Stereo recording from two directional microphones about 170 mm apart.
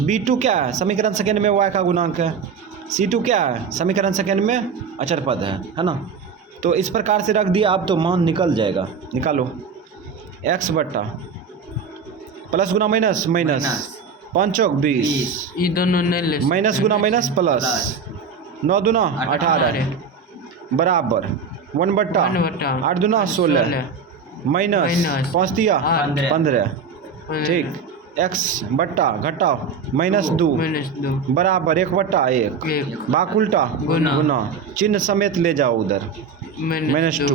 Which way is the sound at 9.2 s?
45° right (ahead or behind).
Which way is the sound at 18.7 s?
50° right (ahead or behind).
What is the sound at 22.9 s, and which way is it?
Speech, 50° right (ahead or behind).